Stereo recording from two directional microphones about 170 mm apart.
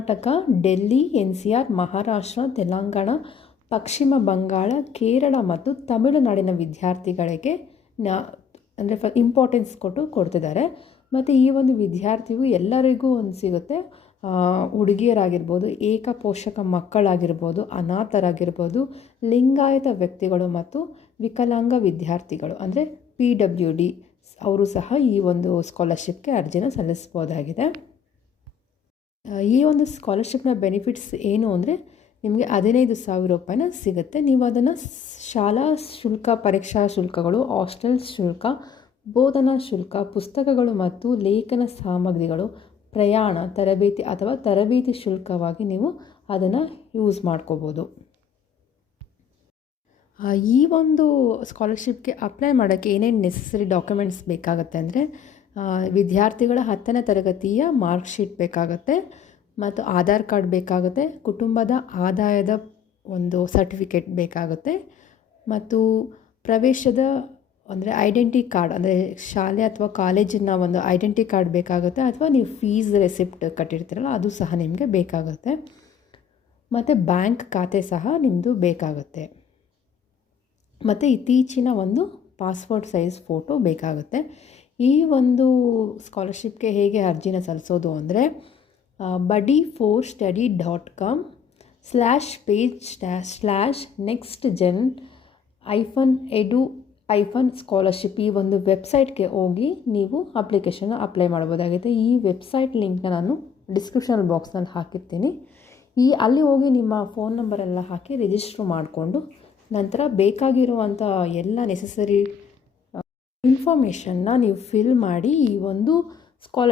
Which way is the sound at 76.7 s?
40° left (ahead or behind).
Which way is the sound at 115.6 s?
30° left (ahead or behind).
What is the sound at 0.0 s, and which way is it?
A woman's voice, 40° left (ahead or behind).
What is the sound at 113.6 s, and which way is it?
A woman's voice, 40° left (ahead or behind).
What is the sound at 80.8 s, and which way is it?
A woman's voice, 45° left (ahead or behind).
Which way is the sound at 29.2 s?
45° left (ahead or behind).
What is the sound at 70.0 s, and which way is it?
A woman's voice, 50° left (ahead or behind).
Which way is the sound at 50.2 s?
55° left (ahead or behind).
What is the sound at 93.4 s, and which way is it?
A woman's voice, 40° left (ahead or behind).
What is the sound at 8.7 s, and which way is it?
A woman's voice, 40° left (ahead or behind).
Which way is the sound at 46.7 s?
35° left (ahead or behind).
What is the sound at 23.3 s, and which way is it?
A woman's voice, 40° left (ahead or behind).